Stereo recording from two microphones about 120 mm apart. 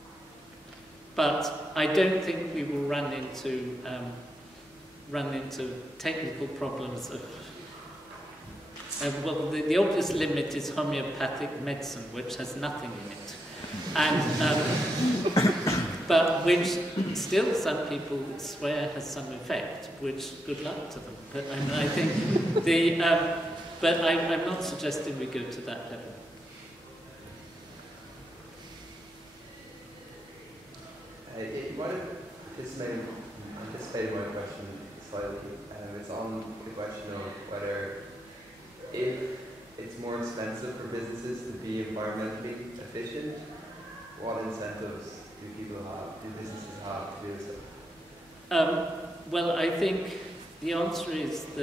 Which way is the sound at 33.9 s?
30° right (ahead or behind).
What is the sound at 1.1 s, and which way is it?
Speech, centre (ahead or behind).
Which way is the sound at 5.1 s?
Centre (ahead or behind).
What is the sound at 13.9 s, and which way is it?
Speech, centre (ahead or behind).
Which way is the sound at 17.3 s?
Centre (ahead or behind).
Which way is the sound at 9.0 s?
Centre (ahead or behind).